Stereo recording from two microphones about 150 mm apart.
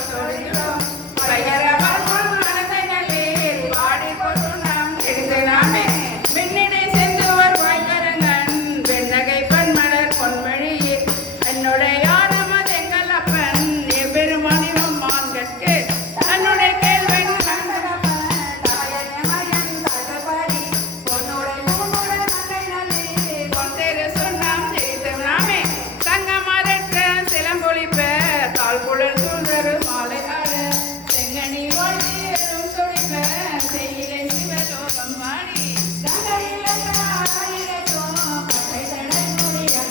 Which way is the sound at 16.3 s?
15° right (ahead or behind).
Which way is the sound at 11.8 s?
35° left (ahead or behind).